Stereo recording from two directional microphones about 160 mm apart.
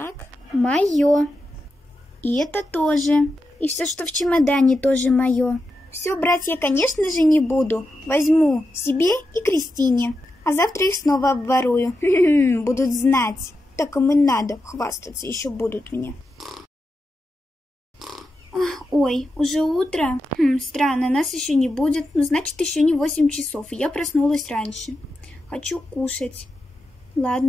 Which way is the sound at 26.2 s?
5° left (ahead or behind).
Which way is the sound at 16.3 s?
Centre (ahead or behind).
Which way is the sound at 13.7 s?
20° left (ahead or behind).